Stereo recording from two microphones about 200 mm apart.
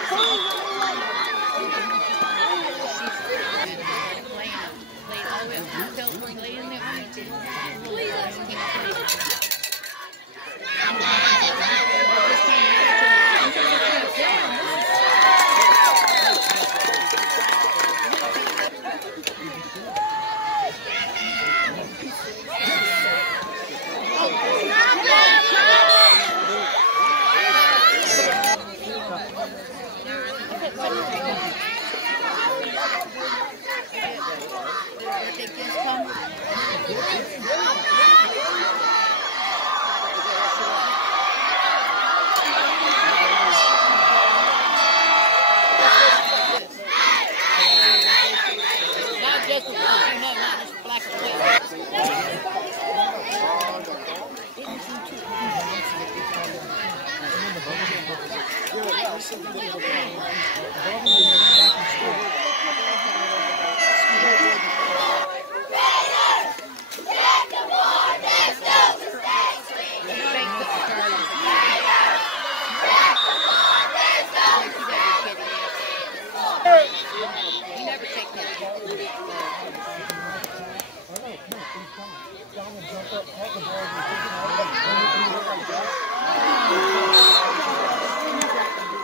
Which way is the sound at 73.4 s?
50° left (ahead or behind).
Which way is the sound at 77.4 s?
55° left (ahead or behind).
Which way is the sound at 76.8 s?
60° left (ahead or behind).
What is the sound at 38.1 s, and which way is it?
Crowd, 60° right (ahead or behind).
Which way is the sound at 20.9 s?
60° right (ahead or behind).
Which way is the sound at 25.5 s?
60° right (ahead or behind).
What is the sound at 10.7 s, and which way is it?
Crowd, 60° right (ahead or behind).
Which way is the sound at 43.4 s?
20° right (ahead or behind).